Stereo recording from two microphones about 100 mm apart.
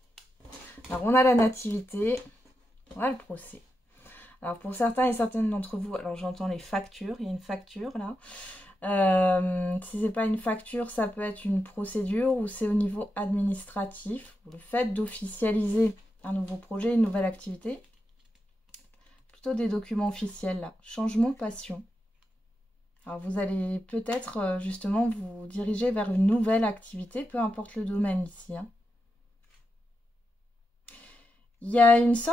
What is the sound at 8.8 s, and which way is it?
Speech, 15° left (ahead or behind).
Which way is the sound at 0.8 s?
20° left (ahead or behind).